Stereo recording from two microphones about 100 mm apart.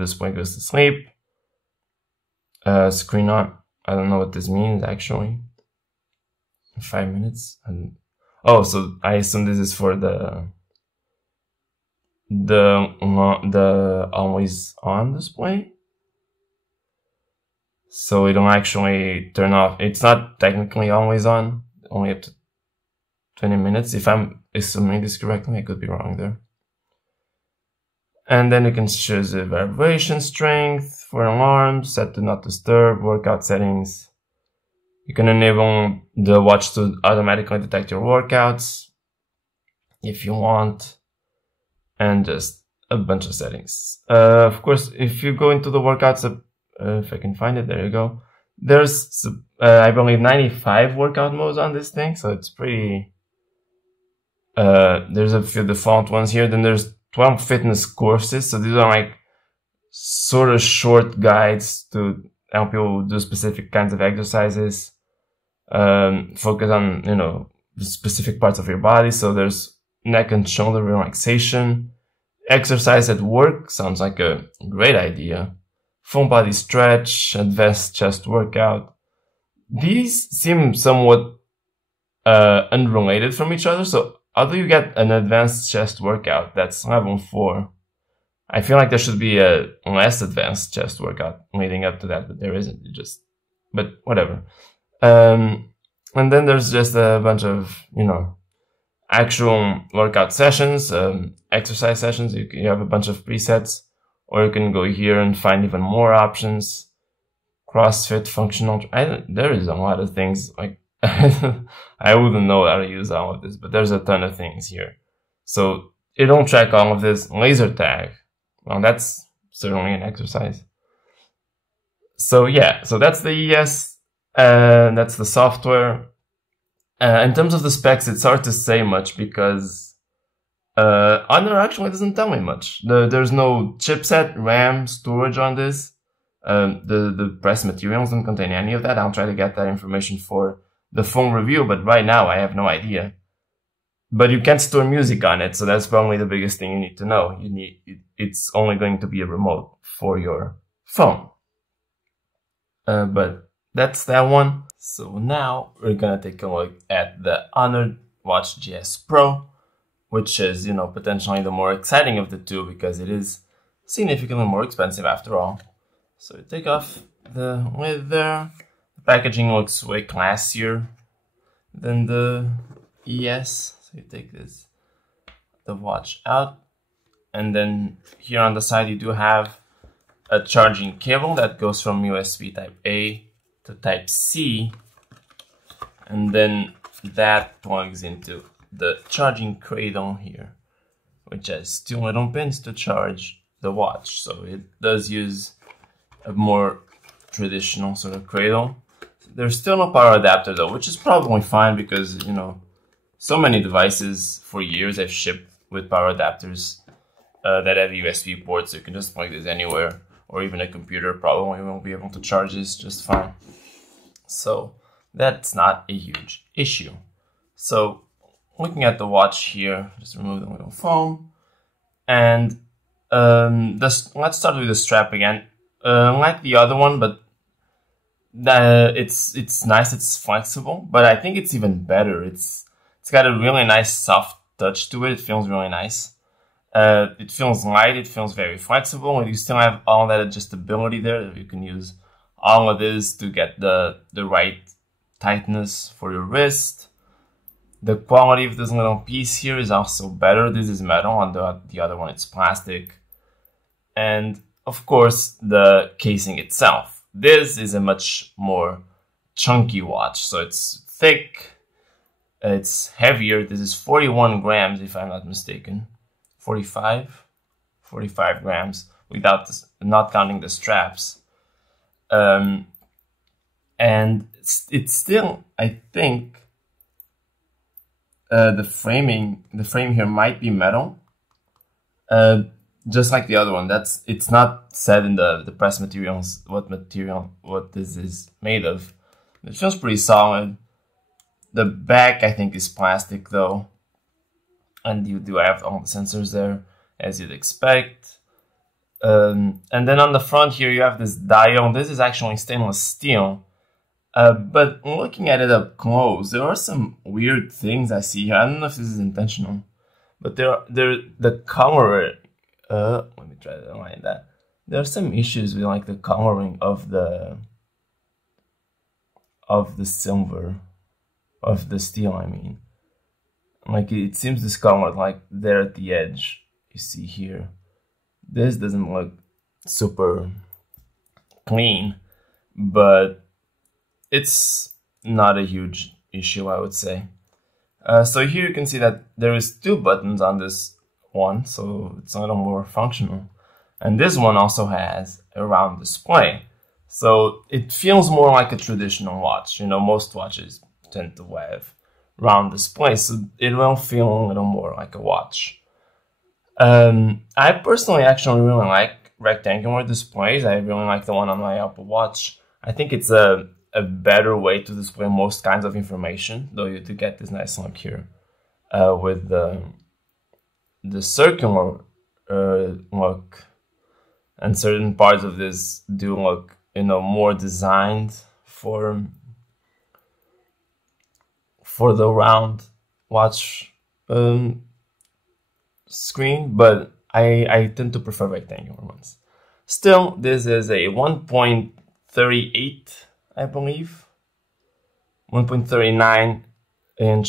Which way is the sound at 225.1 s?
20° right (ahead or behind).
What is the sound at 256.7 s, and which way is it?
Speech, 15° right (ahead or behind).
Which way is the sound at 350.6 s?
10° right (ahead or behind).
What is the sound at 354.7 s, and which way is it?
Speech, centre (ahead or behind).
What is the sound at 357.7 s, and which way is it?
Speech, 5° left (ahead or behind).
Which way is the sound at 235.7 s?
Centre (ahead or behind).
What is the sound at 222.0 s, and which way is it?
Speech, 10° right (ahead or behind).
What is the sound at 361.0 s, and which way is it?
Speech, centre (ahead or behind).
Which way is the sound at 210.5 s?
15° right (ahead or behind).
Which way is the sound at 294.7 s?
5° left (ahead or behind).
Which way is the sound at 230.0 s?
Centre (ahead or behind).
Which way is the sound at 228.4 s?
10° right (ahead or behind).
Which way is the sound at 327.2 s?
5° left (ahead or behind).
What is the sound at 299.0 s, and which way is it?
Speech, 5° right (ahead or behind).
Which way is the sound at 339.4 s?
Centre (ahead or behind).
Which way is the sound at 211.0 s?
Centre (ahead or behind).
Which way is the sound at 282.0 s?
15° right (ahead or behind).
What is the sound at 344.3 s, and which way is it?
Speech, 15° right (ahead or behind).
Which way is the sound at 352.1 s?
15° right (ahead or behind).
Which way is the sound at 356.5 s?
5° right (ahead or behind).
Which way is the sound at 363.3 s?
Centre (ahead or behind).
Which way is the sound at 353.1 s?
Centre (ahead or behind).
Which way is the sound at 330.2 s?
Centre (ahead or behind).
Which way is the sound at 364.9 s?
Centre (ahead or behind).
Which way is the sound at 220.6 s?
40° right (ahead or behind).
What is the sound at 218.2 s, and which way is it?
Speech, 20° right (ahead or behind).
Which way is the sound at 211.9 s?
Centre (ahead or behind).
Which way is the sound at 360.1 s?
15° right (ahead or behind).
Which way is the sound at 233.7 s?
Centre (ahead or behind).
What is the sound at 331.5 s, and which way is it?
Speech, 15° right (ahead or behind).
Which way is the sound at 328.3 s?
5° left (ahead or behind).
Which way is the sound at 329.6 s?
10° right (ahead or behind).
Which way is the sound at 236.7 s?
15° right (ahead or behind).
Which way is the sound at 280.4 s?
25° right (ahead or behind).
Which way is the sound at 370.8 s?
5° right (ahead or behind).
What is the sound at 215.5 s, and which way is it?
Speech, 15° right (ahead or behind).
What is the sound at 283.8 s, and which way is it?
Speech, 5° right (ahead or behind).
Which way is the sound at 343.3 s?
15° right (ahead or behind).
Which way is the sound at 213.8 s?
Centre (ahead or behind).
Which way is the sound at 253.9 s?
Centre (ahead or behind).